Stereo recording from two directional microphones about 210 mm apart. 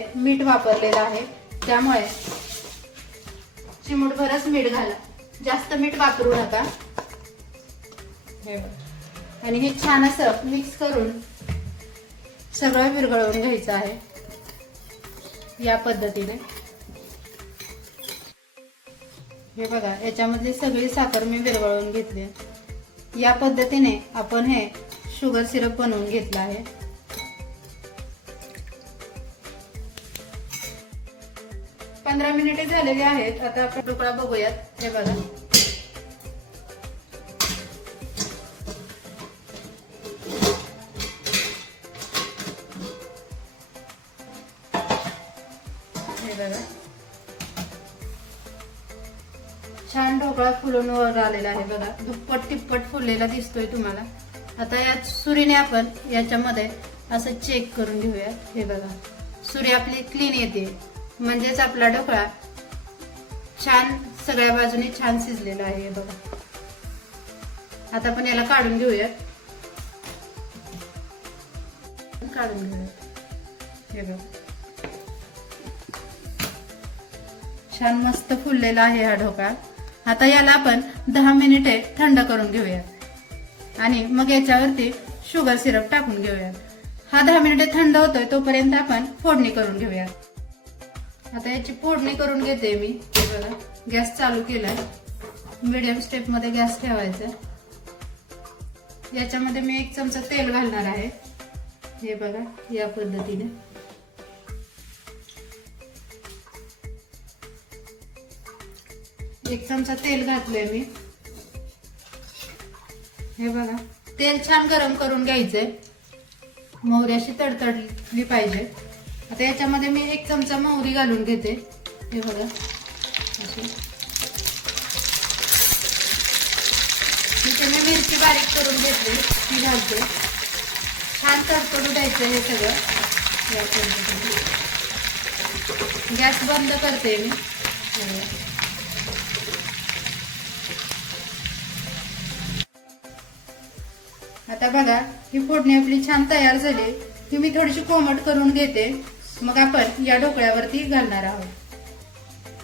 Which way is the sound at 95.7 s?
45° left (ahead or behind).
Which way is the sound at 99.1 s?
50° left (ahead or behind).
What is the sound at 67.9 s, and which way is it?
A woman's voice, 50° left (ahead or behind).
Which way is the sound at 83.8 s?
60° left (ahead or behind).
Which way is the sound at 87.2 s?
55° left (ahead or behind).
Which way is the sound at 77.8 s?
40° left (ahead or behind).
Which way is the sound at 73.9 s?
55° left (ahead or behind).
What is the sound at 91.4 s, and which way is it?
Speech, 50° left (ahead or behind).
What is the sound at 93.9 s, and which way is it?
Speech, 50° left (ahead or behind).